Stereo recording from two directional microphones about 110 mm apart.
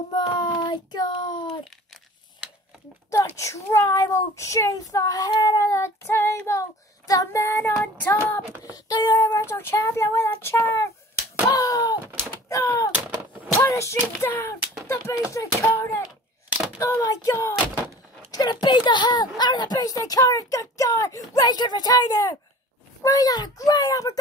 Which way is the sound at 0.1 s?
40° left (ahead or behind).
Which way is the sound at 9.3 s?
25° left (ahead or behind).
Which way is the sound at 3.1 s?
25° left (ahead or behind).